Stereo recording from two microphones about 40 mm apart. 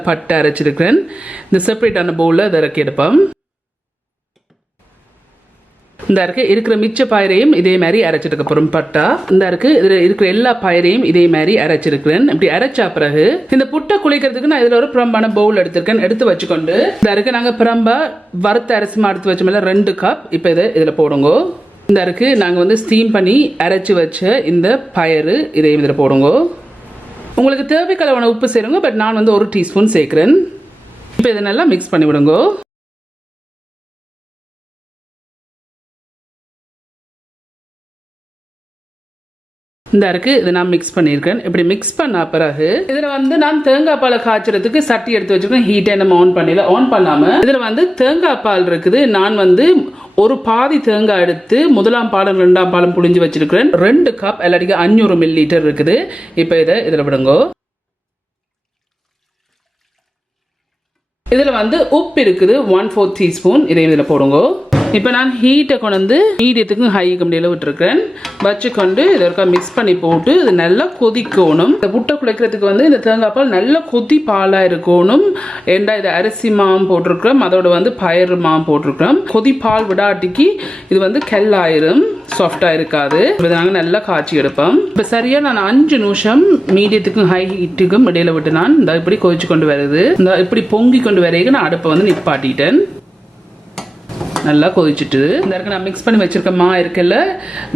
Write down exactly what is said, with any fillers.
பட்டை அரைச்சிருக்கிறேன். இந்த செப்பரேட்டான பவுலில் அதை இறக்கி எடுப்போம். இந்த இருக்கு இருக்கிற மிச்ச பயிரையும் இதே மாதிரி அரைச்சிருக்க போகிறோம். பட்டா இந்த இருக்கு இதில் இருக்கிற எல்லா பயிரையும் இதே மாதிரி அரைச்சிருக்கிறேன். இப்படி அரைச்சா பிறகு இந்த புட்டை குளிக்கிறதுக்கு நான் இதில் ஒரு பிரம்பான பவுல் எடுத்திருக்கேன். எடுத்து வச்சுக்கொண்டு இந்த இருக்கு நாங்கள் பிரம்பா வறுத்த அரிசிமா எடுத்து வச்சோம்ல ரெண்டு கப். இப்போ இதை இதில் போடுங்க. இந்த இருக்கு நாங்கள் வந்து ஸ்டீம் பண்ணி அரைச்சி வச்ச இந்த பயிறு இதையும் இதில் போடுங்க. உங்களுக்கு தேவைக்கலவான உப்பு சேருங்க. பட் நான் வந்து ஒரு டீஸ்பூன் சேர்க்குறேன். இப்போ இதை நல்லா மிக்ஸ் பண்ணி விடுங்க. இந்த இருக்கு இதை நான் மிக்ஸ் பண்ணியிருக்கேன். இப்படி மிக்ஸ் பண்ண பிறகு இதில் வந்து நான் தேங்காய் பாலை காய்ச்சறதுக்கு சட்டி எடுத்து வச்சுருக்கேன். ஹீட்டை நம்ம ஆன் பண்ணல. ஆன் பண்ணாமல் இதில் வந்து தேங்காய் பால் இருக்குது. நான் வந்து ஒரு பாதி தேங்காய் எடுத்து முதலாம் பாலம் ரெண்டாம் பாலம் புளிஞ்சு வச்சிருக்கிறேன். ரெண்டு கப் எல்லாடிக்கு அஞ்சூறு மில்லி லிட்டர் இருக்குது. இப்போ இதை இதில் விடுங்க. இதில் வந்து உப்பு இருக்குது ஒன் ஃபோர்த் டீஸ்பூன். இதையும் இதில் போடுங்க. இப்போ நான் ஹீட்டை கொண்டு வந்து மீடியத்துக்கு ஹை கம்மியில் விட்டுருக்கேன். வச்சுக்கொண்டு இதற்காக மிக்ஸ் பண்ணி போட்டு இது நல்லா கொதிக்கணும். இந்த புட்டை குழைக்கிறதுக்கு வந்து இந்த தேங்காய் பால் நல்லா கொதி பாலாக இருக்கணும். ஏண்டா இது அரிசி மாவு போட்டிருக்கிறோம், அதோட வந்து பயிறு மாவு போட்டிருக்கிறோம். கொதி பால் விடாட்டிக்கு இது வந்து கெல்லாயிரும், சாஃப்டாக இருக்காது. இதை நாங்கள் நல்லா காய்ச்சி எடுப்போம். இப்போ சரியாக நான் அஞ்சு நிமிஷம் மீடியத்துக்கும் ஹை ஹீட்டுக்கும் இடையில விட்டு நான் இந்த இப்படி கொதிச்சு கொண்டு வருது. இந்த இப்படி பொங்கி கொண்டு வரைக்கும் நான் அடுப்பை வந்து நிப்பாட்டிட்டேன். நல்லா கொதிச்சுட்டு இந்த இருக்கு நான் மிக்ஸ் பண்ணி வச்சிருக்க மா இருக்குல்ல,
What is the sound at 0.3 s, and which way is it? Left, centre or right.
Speech, right.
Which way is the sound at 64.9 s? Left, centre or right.
Centre.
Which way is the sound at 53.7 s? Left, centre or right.
Right.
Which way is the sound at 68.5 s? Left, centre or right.
Left.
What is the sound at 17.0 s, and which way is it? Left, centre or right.
Speech, right.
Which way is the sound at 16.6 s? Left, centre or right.
Centre.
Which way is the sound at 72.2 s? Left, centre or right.
Left.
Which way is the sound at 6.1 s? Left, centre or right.
Right.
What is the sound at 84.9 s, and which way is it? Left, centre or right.
Speech, right.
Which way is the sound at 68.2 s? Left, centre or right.
Centre.